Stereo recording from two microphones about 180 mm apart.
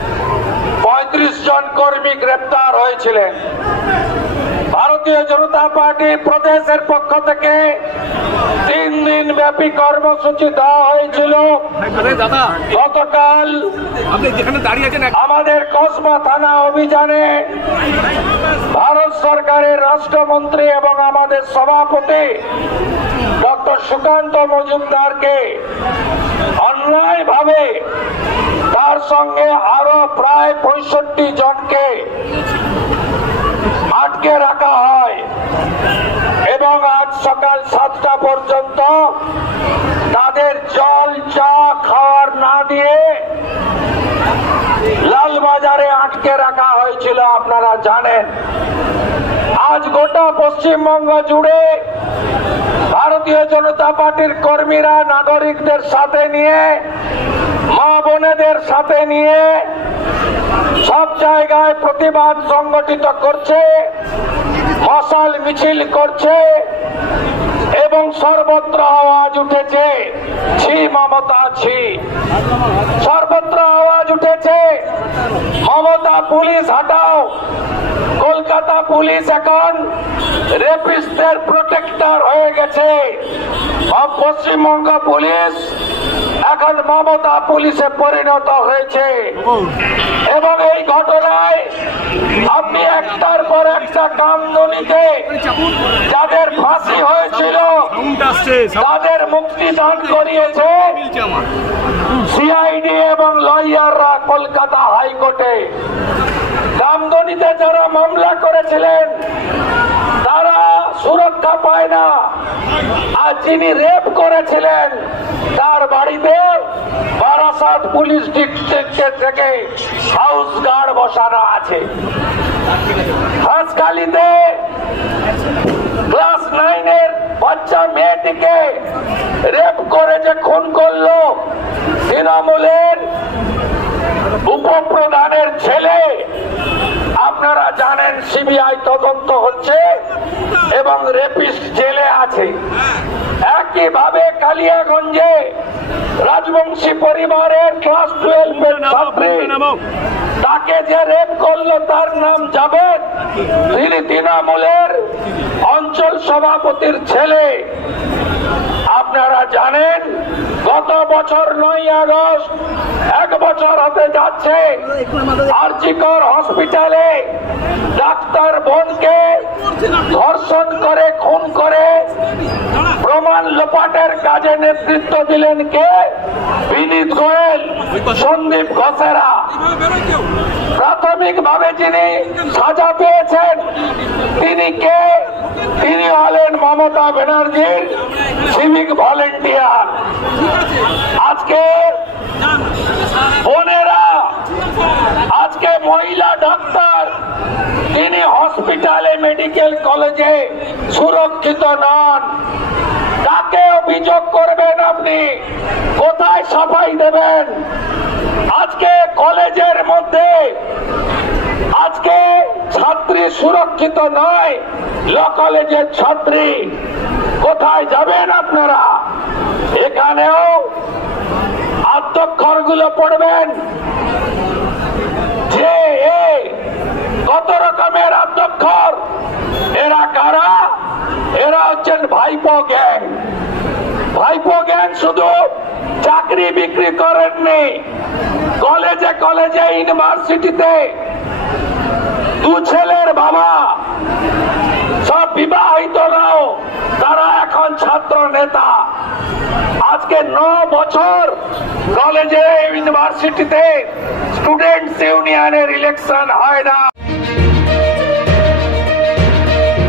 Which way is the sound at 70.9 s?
30° left (ahead or behind).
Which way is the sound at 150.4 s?
30° left (ahead or behind).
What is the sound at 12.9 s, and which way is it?
A man's voice, 35° left (ahead or behind).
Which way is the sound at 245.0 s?
30° left (ahead or behind).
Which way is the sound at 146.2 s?
30° left (ahead or behind).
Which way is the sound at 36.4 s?
35° left (ahead or behind).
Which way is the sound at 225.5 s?
30° left (ahead or behind).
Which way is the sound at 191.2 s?
30° left (ahead or behind).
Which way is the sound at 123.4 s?
30° left (ahead or behind).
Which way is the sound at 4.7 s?
35° left (ahead or behind).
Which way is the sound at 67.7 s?
30° left (ahead or behind).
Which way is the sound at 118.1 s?
30° left (ahead or behind).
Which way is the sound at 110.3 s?
30° left (ahead or behind).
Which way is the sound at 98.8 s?
30° left (ahead or behind).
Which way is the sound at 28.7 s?
35° left (ahead or behind).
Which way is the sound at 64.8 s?
30° left (ahead or behind).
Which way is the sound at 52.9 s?
30° left (ahead or behind).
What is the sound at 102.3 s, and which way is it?
A man's voice, 30° left (ahead or behind).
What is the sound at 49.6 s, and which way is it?
A man's voice, 30° left (ahead or behind).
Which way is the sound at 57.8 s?
35° left (ahead or behind).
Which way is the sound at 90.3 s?
30° left (ahead or behind).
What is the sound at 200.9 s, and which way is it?
A man's voice, 30° left (ahead or behind).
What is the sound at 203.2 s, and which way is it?
Music, 30° left (ahead or behind).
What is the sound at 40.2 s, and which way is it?
A man's voice, 35° left (ahead or behind).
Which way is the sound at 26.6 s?
35° left (ahead or behind).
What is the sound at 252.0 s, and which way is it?
A man's voice, 55° left (ahead or behind).